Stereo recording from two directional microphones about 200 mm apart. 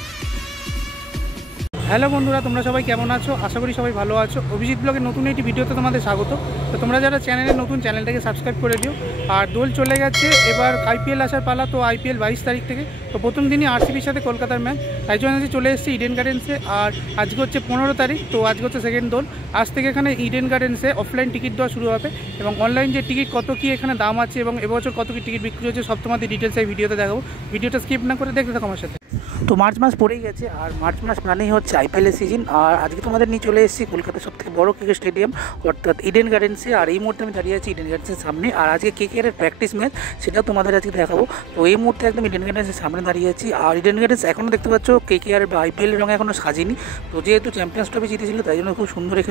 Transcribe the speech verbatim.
Hello বন্ধুরা, তোমরা সবাই কেমন আছো? আশা করি সবাই ভালো আছো। অভিজিৎ ব্লগের নতুন একটি ভিডিওতে তোমাদের স্বাগত। তো তোমরা যারা চ্যানেলে নতুন, চ্যানেলটাকে সাবস্ক্রাইব করে দিও। আর দোল চলে গেছে, এবার আইপিএল আসার পালা। তো আইপিএল বাইশ তারিখ থেকে, তো প্রথম দিনই আরসিবির সাথে কলকাতার ম্যাচ, তাই জন্য চলে এসেছি ইডেন গার্ডেন্সে। আর আজকে হচ্ছে পনেরো তারিখ, তো আজকে হচ্ছে সেকেন্ড দোল। আজ থেকে এখানে ইডেন গার্ডেন্সে অফলাইন টিকিট দেওয়া শুরু হবে, এবং অনলাইন যে টিকিট কত কী এখানে দাম আছে এবং এবছর কত কী টিকিট বিক্রি হচ্ছে সব তোমাদের ডিটেলস এই ভিডিওতে দেখাবো। ভিডিওটা স্কিপ না করে দেখতে থাকো আমার সাথে। তো মার্চ মাস পড়েই গেছে, আর মার্চ মাস মানেই হচ্ছে আইপিএলের সিজন। আর আজকে তোমাদের নিয়ে চলে এসেছি কলকাতার সব থেকে বড় ক্রিকেট স্টেডিয়াম অর্থাৎ ইডেন গার্ডেন্সে। আর এই মুহূর্তে আমি দাঁড়িয়ে আছি ইডেন গার্ডেন্সের সামনে। আর আজকে কেকেআরের প্র্যাকটিস ম্যাচ, সেটাও তোমাদের আজকে দেখাবো। তো এই মুহূর্তে একদম ইডেন গার্ডেন্সের সামনে দাঁড়িয়ে আছি। আর ইডেন গার্ডেন্স এখনও দেখতে পাচ্ছ কেকেআর বা আইপিএলের রঙে এখনও সাজেনি। তো যেহেতু চ্যাম্পিয়ন্স ট্রফি জিতেছিল, তাই জন্য খুব সুন্দর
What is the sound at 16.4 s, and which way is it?
Speech, 5° right (ahead or behind).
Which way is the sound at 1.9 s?
5° right (ahead or behind).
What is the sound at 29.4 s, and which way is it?
Speech, 45° right (ahead or behind).